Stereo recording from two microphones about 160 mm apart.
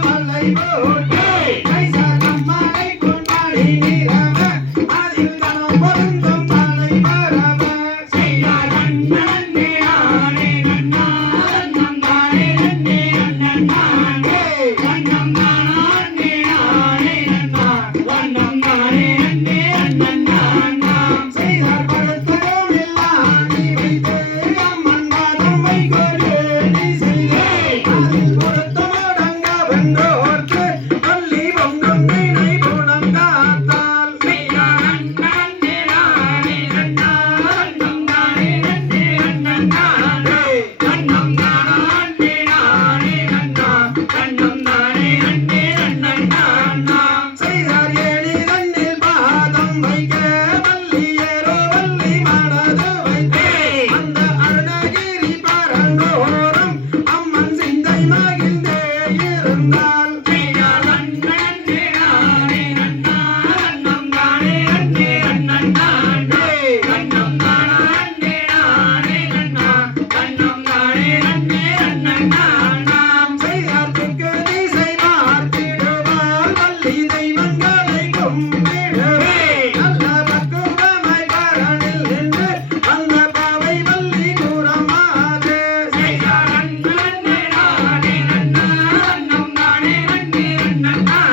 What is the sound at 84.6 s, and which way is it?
Music, 50° right (ahead or behind).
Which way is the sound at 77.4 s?
50° right (ahead or behind).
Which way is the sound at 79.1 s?
55° right (ahead or behind).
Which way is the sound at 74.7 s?
50° right (ahead or behind).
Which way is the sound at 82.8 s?
50° right (ahead or behind).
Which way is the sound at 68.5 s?
45° right (ahead or behind).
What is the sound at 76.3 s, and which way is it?
Tabla, 50° right (ahead or behind).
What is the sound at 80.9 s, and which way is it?
Music, 55° right (ahead or behind).